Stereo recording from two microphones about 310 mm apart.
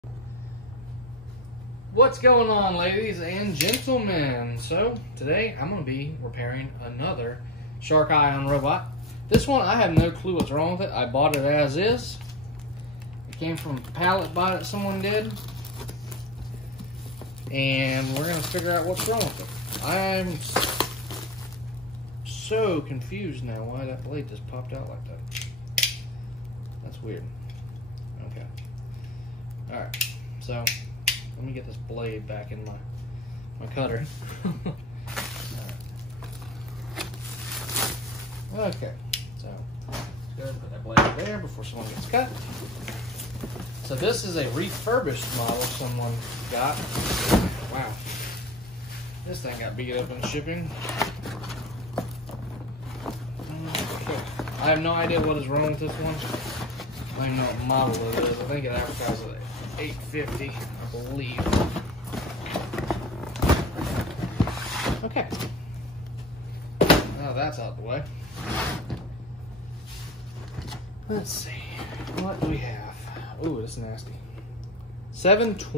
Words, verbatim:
What's going on, ladies and gentlemen? So today I'm going to be repairing another Shark Ion robot. This one I have no clue what's wrong with it. I bought it as is. It came from a pallet buy that someone did, and we're going to figure out what's wrong with it. I'm so confused now why that blade just popped out like that. That's weird. Okay. Alright, so let me get this blade back in my, my cutter. Right. Okay, so let's go put that blade there before someone gets cut. So this is a refurbished model someone got. Wow. This thing got beat up in shipping. Okay. I have no idea what is wrong with this one. I don't even know what model it is. I think it advertises at eight fifty, I believe. Okay. Now that's out of the way. Let's see. What do we have? Ooh, that's nasty. seven twenty.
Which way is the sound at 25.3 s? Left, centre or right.
Centre.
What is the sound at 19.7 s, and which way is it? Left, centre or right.
Speech, centre.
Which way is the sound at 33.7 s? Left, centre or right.
Left.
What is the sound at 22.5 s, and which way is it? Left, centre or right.
Speech, left.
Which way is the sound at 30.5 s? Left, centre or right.
Left.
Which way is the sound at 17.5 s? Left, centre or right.
Left.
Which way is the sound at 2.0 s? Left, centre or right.
Left.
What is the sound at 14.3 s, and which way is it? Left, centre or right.
Speech, centre.